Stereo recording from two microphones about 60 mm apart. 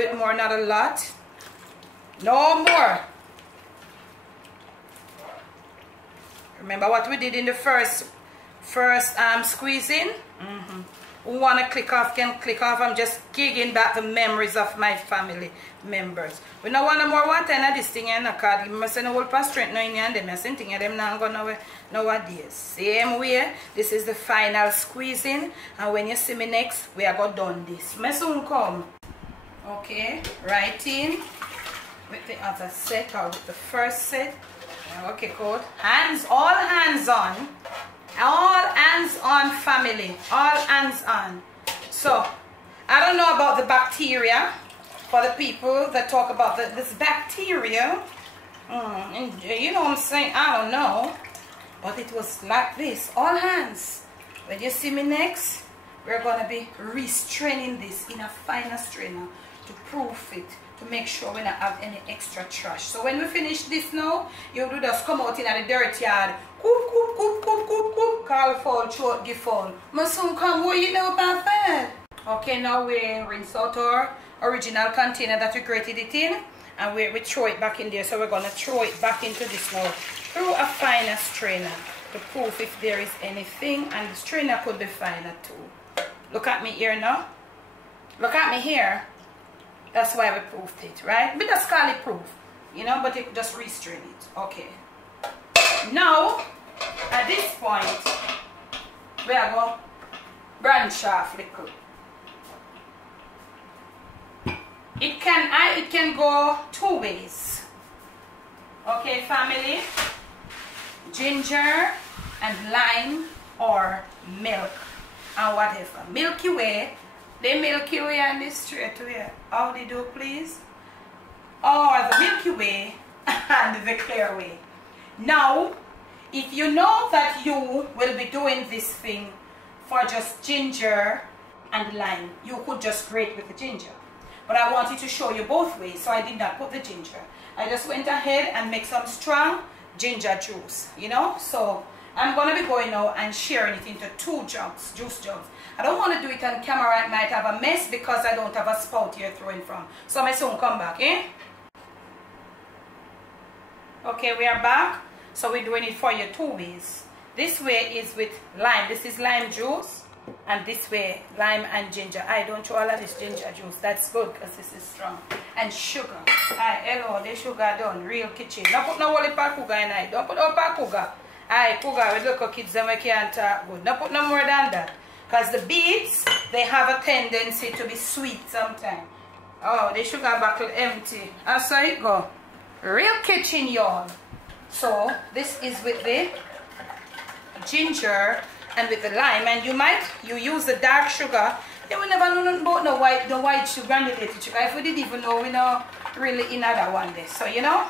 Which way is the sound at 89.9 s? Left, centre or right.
Centre.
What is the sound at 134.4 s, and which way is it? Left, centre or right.
A woman's voice, centre.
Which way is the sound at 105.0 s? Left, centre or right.
Centre.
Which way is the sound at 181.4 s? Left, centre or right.
Right.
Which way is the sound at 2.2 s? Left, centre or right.
Centre.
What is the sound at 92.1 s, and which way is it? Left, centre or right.
A woman's voice, centre.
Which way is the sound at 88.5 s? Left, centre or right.
Right.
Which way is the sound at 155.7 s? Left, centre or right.
Centre.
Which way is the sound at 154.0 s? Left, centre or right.
Centre.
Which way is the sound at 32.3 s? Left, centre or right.
Centre.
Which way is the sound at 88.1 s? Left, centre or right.
Right.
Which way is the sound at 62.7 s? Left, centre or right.
Centre.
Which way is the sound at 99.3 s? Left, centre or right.
Centre.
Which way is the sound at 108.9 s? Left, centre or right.
Left.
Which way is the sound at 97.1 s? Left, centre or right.
Centre.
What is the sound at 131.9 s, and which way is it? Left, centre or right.
A woman's voice, centre.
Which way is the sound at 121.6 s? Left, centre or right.
Centre.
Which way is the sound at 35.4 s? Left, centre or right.
Centre.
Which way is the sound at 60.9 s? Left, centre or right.
Centre.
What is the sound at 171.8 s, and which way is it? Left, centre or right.
Speech, centre.